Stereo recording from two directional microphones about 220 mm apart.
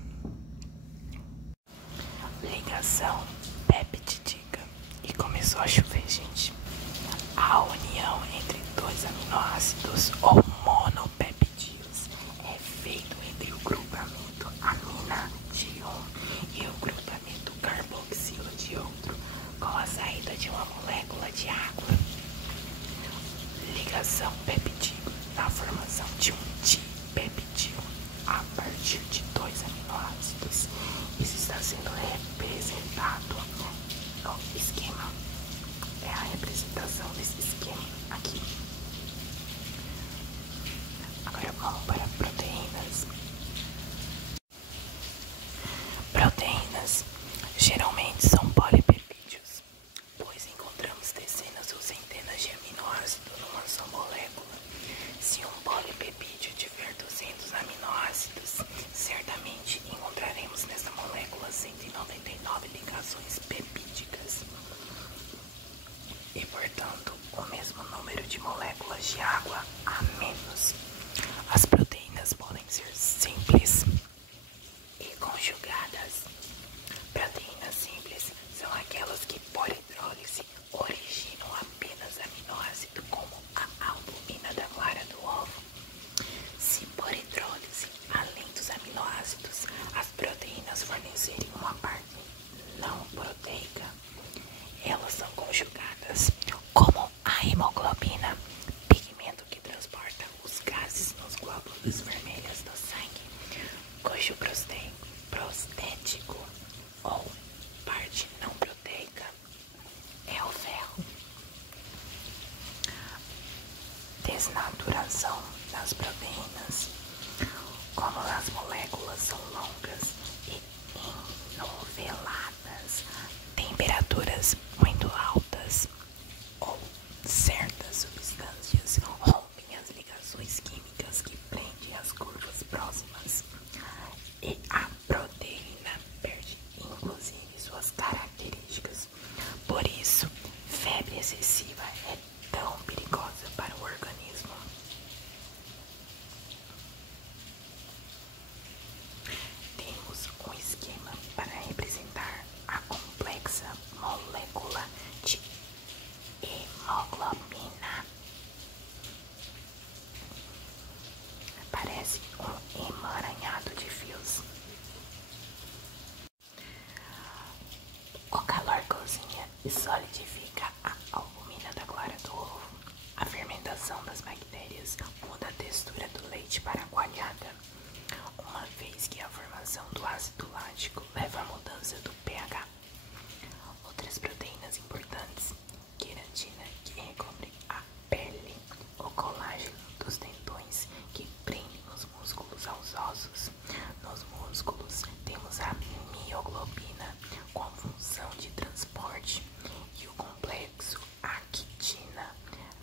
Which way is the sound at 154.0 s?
15° right (ahead or behind).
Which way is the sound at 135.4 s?
30° right (ahead or behind).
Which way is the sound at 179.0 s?
Centre (ahead or behind).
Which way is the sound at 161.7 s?
Centre (ahead or behind).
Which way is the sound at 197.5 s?
10° right (ahead or behind).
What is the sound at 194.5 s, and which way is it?
Whispering, 10° right (ahead or behind).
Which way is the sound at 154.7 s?
5° left (ahead or behind).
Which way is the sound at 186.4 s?
Centre (ahead or behind).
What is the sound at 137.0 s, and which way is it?
Whispering, 10° right (ahead or behind).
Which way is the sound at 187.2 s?
Centre (ahead or behind).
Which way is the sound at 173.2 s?
Centre (ahead or behind).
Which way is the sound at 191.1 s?
5° right (ahead or behind).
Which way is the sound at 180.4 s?
Centre (ahead or behind).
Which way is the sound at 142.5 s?
15° right (ahead or behind).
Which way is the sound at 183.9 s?
Centre (ahead or behind).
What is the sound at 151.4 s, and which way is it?
Whispering, 5° right (ahead or behind).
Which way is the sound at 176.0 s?
10° right (ahead or behind).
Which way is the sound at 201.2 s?
5° right (ahead or behind).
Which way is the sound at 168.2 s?
15° right (ahead or behind).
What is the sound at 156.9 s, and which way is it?
Whispering, 5° right (ahead or behind).